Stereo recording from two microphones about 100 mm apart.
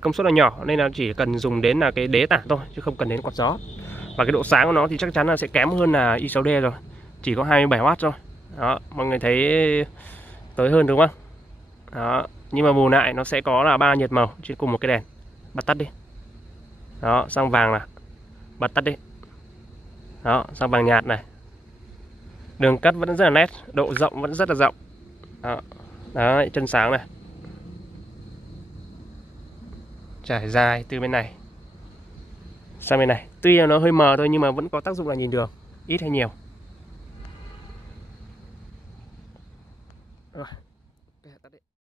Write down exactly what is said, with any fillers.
công suất là nhỏ nên là chỉ cần dùng đến là cái đế tản thôi chứ không cần đến quạt gió. Và cái độ sáng của nó thì chắc chắn là sẽ kém hơn là i sáu D rồi, chỉ có hai mươi bảy oát thôi. Đó, mọi người thấy tới hơn đúng không? Đó, nhưng mà bù lại nó sẽ có là ba nhiệt màu trên cùng một cái đèn. Bật tắt đi. Đó, sang vàng là bật tắt đi. Đó, sang vàng nhạt này. Đường cắt vẫn rất là nét, độ rộng vẫn rất là rộng. Đó, đấy, chân sáng này. Trải dài từ bên này sang bên này. Tuy là nó hơi mờ thôi nhưng mà vẫn có tác dụng là nhìn đường, ít hay nhiều. Rồi.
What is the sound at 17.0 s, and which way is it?
Speech, 10° left (ahead or behind).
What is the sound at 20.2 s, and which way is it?
Speech, 10° left (ahead or behind).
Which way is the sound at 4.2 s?
10° left (ahead or behind).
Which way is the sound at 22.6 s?
15° left (ahead or behind).